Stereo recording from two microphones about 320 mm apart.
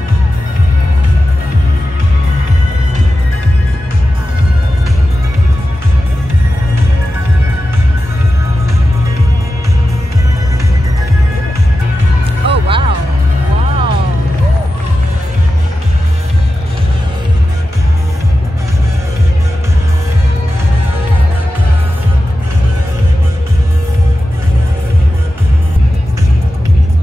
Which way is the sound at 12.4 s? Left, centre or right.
Centre.